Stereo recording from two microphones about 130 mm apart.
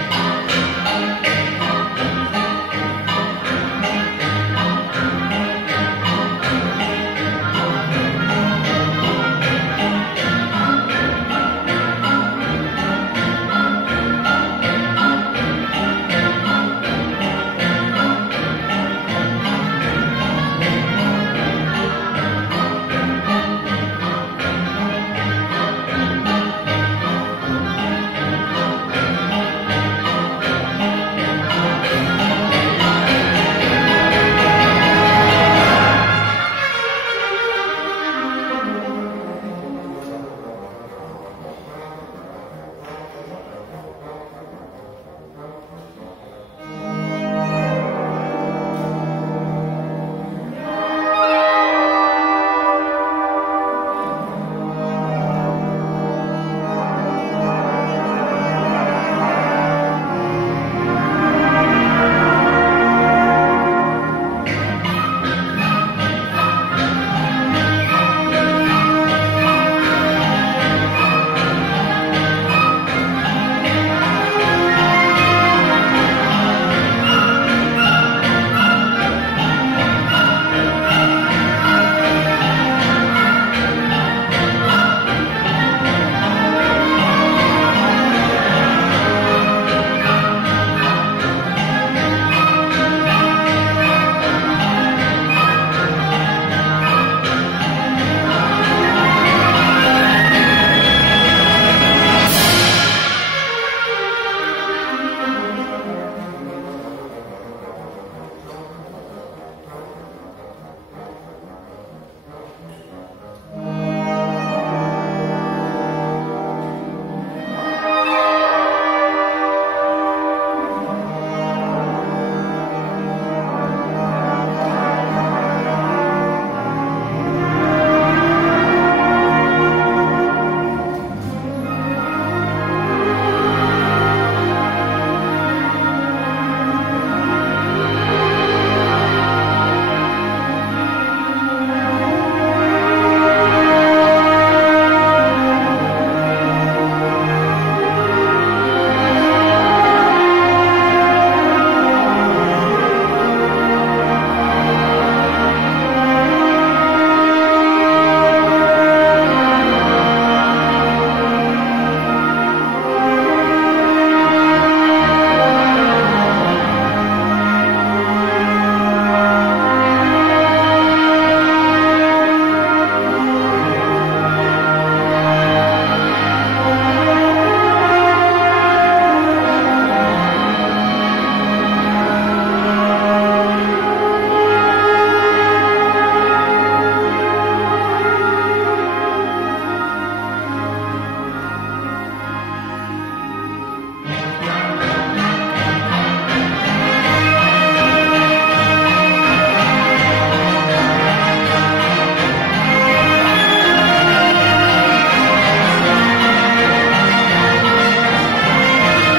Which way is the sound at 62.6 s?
25° right (ahead or behind).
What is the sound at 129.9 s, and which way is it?
Church bell, centre (ahead or behind).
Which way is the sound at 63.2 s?
Centre (ahead or behind).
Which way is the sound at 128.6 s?
Centre (ahead or behind).